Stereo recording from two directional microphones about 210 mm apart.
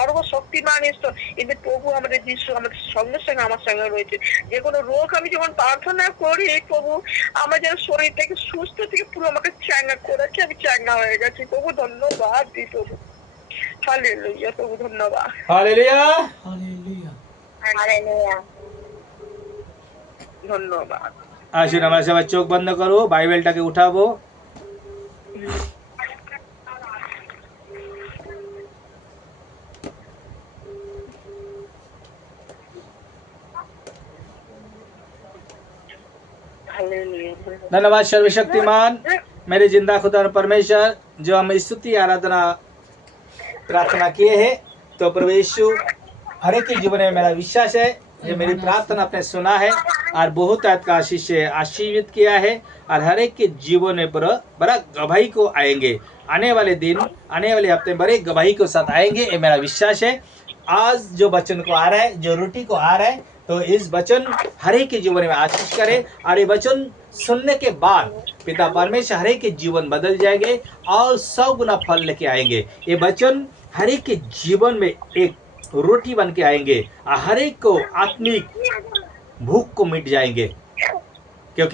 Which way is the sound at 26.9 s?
55° left (ahead or behind).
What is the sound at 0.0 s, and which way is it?
Speech, 55° left (ahead or behind).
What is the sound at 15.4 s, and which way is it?
Speech, 10° right (ahead or behind).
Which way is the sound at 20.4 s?
55° left (ahead or behind).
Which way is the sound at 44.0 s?
15° right (ahead or behind).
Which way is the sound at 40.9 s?
5° right (ahead or behind).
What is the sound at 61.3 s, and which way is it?
Speech, 10° right (ahead or behind).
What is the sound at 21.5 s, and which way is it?
Speech, 5° right (ahead or behind).